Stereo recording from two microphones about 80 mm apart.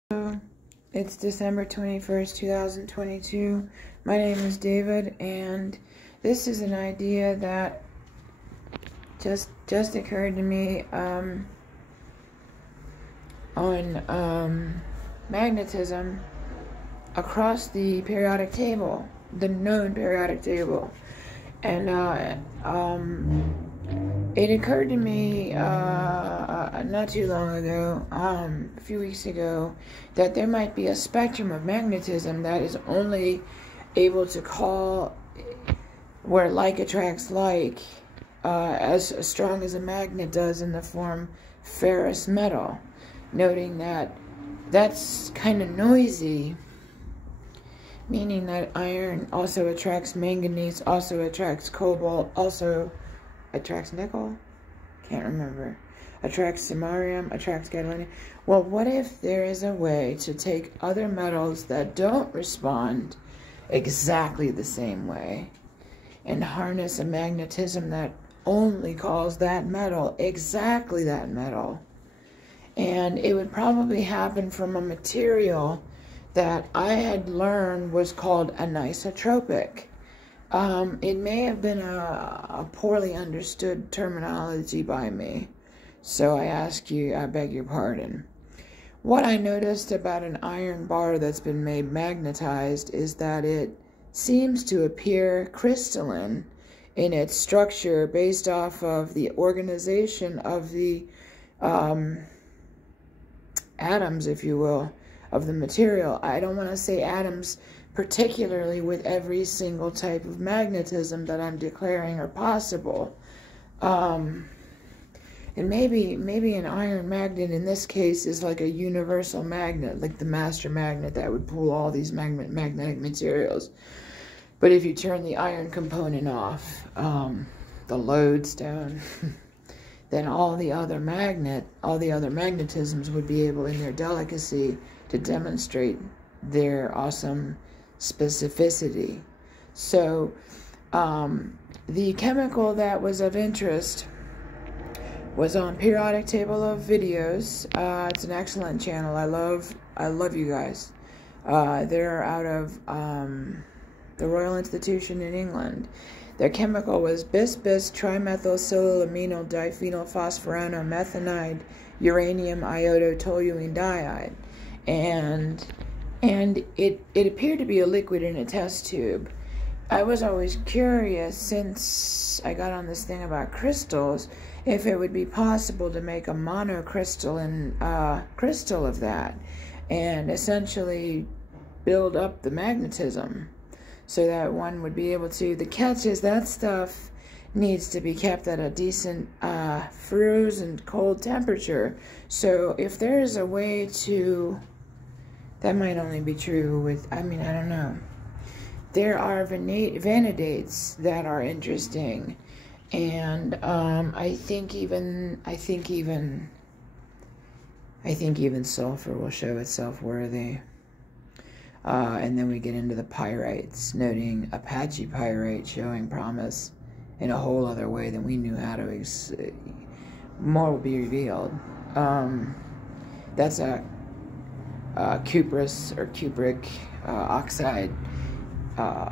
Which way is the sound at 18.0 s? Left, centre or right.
Centre.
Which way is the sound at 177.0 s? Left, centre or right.
Left.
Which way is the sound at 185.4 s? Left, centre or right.
Left.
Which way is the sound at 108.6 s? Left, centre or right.
Left.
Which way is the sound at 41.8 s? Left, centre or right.
Centre.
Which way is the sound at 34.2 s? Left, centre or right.
Left.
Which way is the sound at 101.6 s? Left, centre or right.
Centre.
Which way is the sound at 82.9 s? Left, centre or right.
Left.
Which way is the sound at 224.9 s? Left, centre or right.
Centre.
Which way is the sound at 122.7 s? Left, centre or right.
Left.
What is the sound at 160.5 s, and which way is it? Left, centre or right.
Speech, left.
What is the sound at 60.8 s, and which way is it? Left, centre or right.
Speech, left.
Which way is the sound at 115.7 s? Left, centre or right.
Left.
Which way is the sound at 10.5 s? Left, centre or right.
Left.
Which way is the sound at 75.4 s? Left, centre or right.
Centre.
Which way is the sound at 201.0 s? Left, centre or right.
Left.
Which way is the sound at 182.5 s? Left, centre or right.
Left.